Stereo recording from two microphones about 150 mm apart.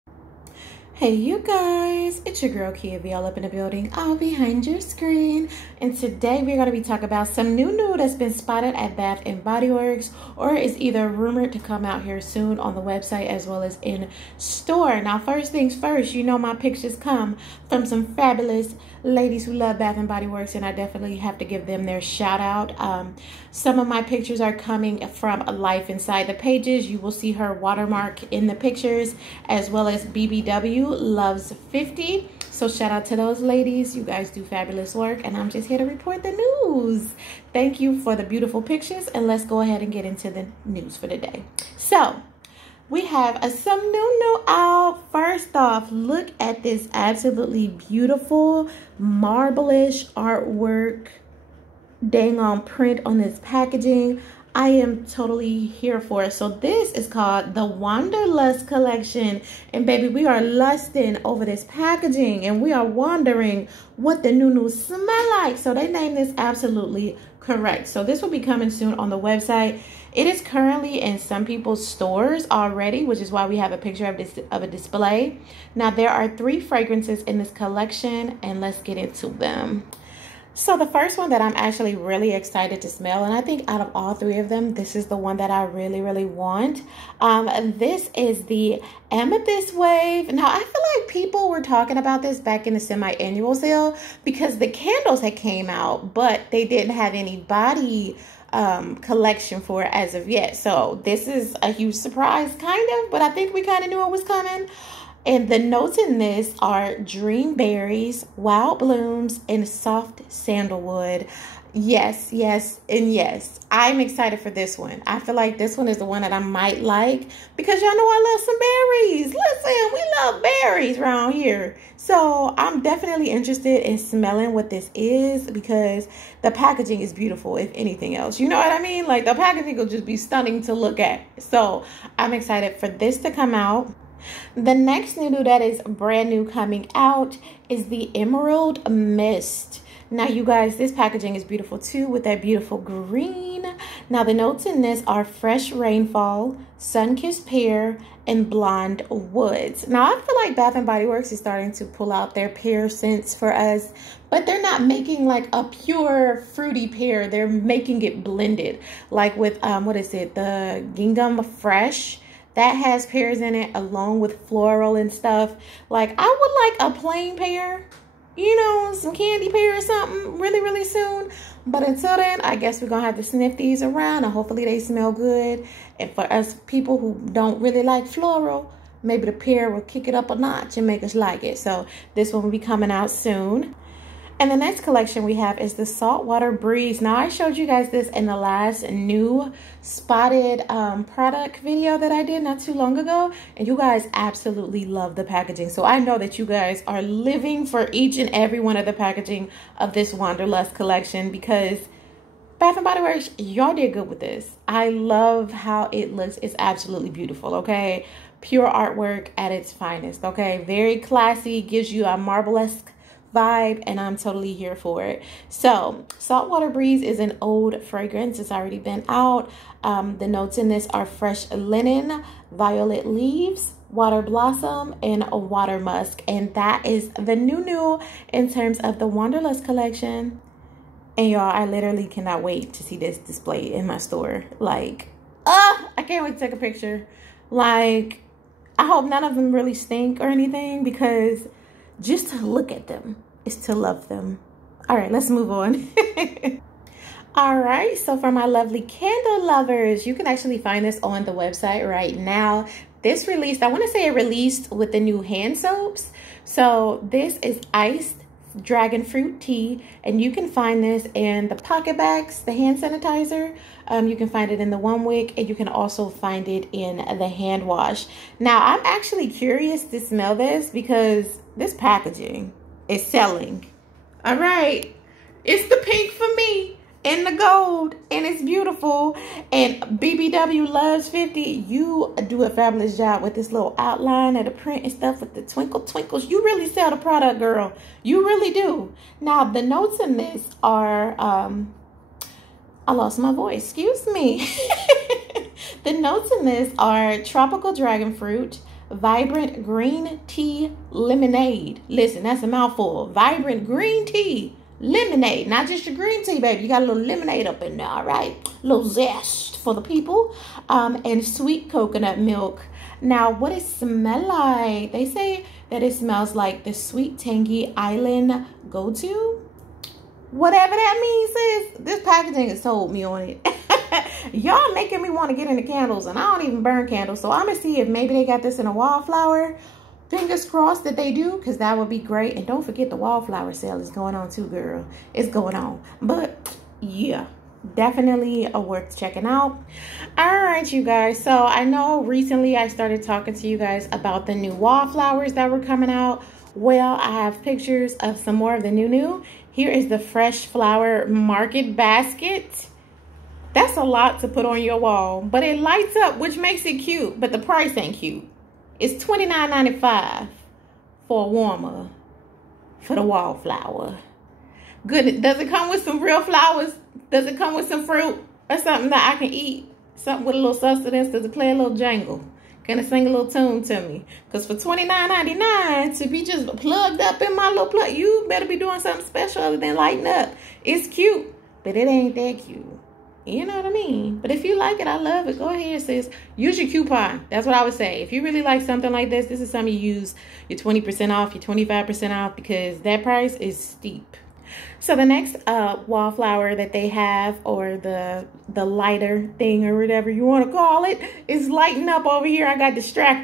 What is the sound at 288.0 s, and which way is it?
A woman's voice, centre (ahead or behind).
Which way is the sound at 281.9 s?
30° right (ahead or behind).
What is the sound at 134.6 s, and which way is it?
Speech, centre (ahead or behind).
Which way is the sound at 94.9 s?
10° right (ahead or behind).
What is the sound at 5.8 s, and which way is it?
A woman's voice, 5° right (ahead or behind).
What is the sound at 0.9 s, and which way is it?
A woman's voice, 15° right (ahead or behind).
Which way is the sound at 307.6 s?
Centre (ahead or behind).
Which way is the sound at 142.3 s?
10° right (ahead or behind).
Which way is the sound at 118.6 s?
10° right (ahead or behind).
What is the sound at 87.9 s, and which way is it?
A woman's voice, 10° right (ahead or behind).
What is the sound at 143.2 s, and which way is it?
A woman's voice, 5° left (ahead or behind).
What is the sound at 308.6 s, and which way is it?
A woman's voice, 10° left (ahead or behind).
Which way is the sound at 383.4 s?
Centre (ahead or behind).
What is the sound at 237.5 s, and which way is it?
A woman's voice, 10° right (ahead or behind).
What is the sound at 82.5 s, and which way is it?
A woman's voice, 30° right (ahead or behind).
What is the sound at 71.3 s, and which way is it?
A woman's voice, 5° right (ahead or behind).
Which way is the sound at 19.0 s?
15° right (ahead or behind).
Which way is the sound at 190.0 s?
20° right (ahead or behind).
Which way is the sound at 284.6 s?
15° right (ahead or behind).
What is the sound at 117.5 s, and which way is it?
A woman's voice, 15° right (ahead or behind).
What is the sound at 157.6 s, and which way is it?
A woman's voice, 10° right (ahead or behind).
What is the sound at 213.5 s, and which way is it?
A woman's voice, 15° right (ahead or behind).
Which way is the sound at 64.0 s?
20° right (ahead or behind).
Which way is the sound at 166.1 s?
5° right (ahead or behind).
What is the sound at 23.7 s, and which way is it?
A woman's voice, centre (ahead or behind).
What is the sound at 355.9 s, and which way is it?
A woman's voice, 10° right (ahead or behind).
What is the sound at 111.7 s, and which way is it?
A woman's voice, 25° right (ahead or behind).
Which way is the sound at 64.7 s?
Centre (ahead or behind).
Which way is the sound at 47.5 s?
15° right (ahead or behind).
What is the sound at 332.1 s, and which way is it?
A woman's voice, 20° right (ahead or behind).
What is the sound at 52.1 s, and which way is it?
A woman's voice, 10° right (ahead or behind).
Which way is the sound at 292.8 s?
5° left (ahead or behind).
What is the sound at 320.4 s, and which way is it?
A woman's voice, 15° right (ahead or behind).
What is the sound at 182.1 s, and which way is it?
A child's voice, centre (ahead or behind).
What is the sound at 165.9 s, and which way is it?
A woman's voice, 5° left (ahead or behind).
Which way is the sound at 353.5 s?
15° right (ahead or behind).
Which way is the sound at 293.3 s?
10° right (ahead or behind).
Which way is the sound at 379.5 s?
15° right (ahead or behind).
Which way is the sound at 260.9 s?
10° right (ahead or behind).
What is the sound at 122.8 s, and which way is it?
Speech, 15° right (ahead or behind).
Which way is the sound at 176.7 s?
20° right (ahead or behind).